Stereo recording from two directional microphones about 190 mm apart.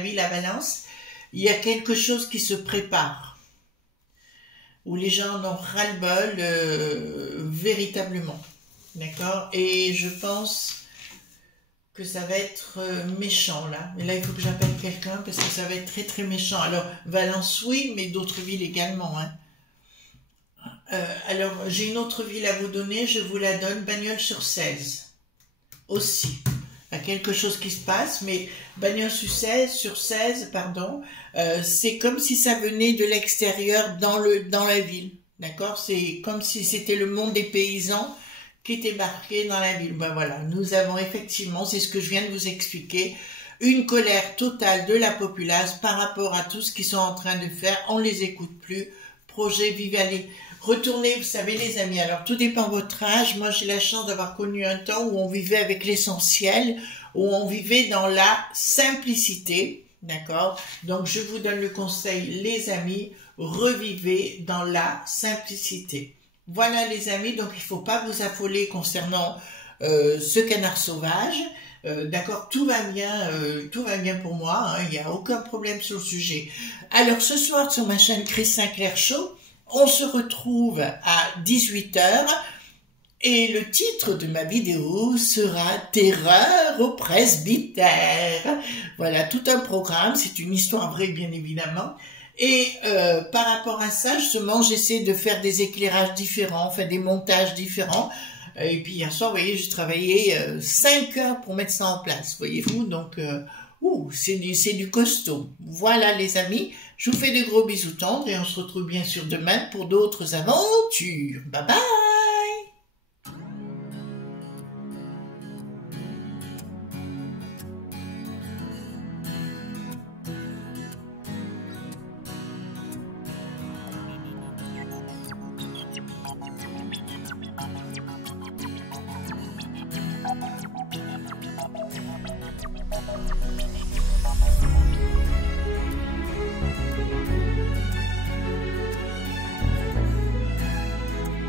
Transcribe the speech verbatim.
La Balance, il y a quelque chose qui se prépare, où les gens en ont ras-le-bol euh, véritablement, d'accord? Et je pense que ça va être euh, méchant là. Et là, il faut que j'appelle quelqu'un parce que ça va être très très méchant. Alors, Valence, oui, mais d'autres villes également. Hein. Euh, alors, j'ai une autre ville à vous donner, je vous la donne, Bagnols-sur-Cèze, aussi. Il y a quelque chose qui se passe, mais Bagnols-sur-Cèze, sur Cèze, pardon, euh, c'est comme si ça venait de l'extérieur dans le dans la ville, d'accord? C'est comme si c'était le monde des paysans qui était marqué dans la ville. Ben voilà, nous avons effectivement, c'est ce que je viens de vous expliquer, une colère totale de la populace par rapport à tout ce qu'ils sont en train de faire. On les écoute plus. Projet Vive Allez. Retournez, vous savez les amis, alors tout dépend de votre âge. Moi j'ai la chance d'avoir connu un temps où on vivait avec l'essentiel, où on vivait dans la simplicité, d'accord? Donc je vous donne le conseil les amis, revivez dans la simplicité. Voilà les amis, donc il ne faut pas vous affoler concernant euh, ce canard sauvage, euh, d'accord? Tout va bien, euh, tout va bien pour moi, il hein, n'y a aucun problème sur le sujet. Alors ce soir sur ma chaîne Chris Sinclair Show, on se retrouve à dix-huit heures et le titre de ma vidéo sera « Terreur au presbytère ». Voilà, tout un programme, c'est une histoire vraie bien évidemment. Et euh, par rapport à ça, justement, j'essaie de faire des éclairages différents, enfin des montages différents. Et puis hier soir, vous voyez, j'ai travaillé euh, cinq heures pour mettre ça en place, voyez-vous. Donc, euh, ouh, c'est du, c'est du costaud. Voilà les amis. Je vous fais de gros bisous tendres et on se retrouve bien sûr demain pour d'autres aventures. Bye bye!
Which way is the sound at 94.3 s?
45° left (ahead or behind).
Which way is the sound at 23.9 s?
45° left (ahead or behind).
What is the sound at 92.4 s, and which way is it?
Music, 45° left (ahead or behind).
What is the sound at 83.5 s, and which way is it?
Music, 45° left (ahead or behind).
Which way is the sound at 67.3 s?
40° left (ahead or behind).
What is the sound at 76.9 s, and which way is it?
Music, 45° left (ahead or behind).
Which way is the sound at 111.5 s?
50° left (ahead or behind).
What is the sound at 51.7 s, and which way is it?
Speech, 50° left (ahead or behind).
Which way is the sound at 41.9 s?
45° left (ahead or behind).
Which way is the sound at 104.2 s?
50° left (ahead or behind).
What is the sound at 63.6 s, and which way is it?
Speech, 45° left (ahead or behind).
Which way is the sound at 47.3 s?
45° left (ahead or behind).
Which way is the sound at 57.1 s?
40° left (ahead or behind).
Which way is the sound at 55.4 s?
45° left (ahead or behind).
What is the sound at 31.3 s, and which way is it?
Speech, 45° left (ahead or behind).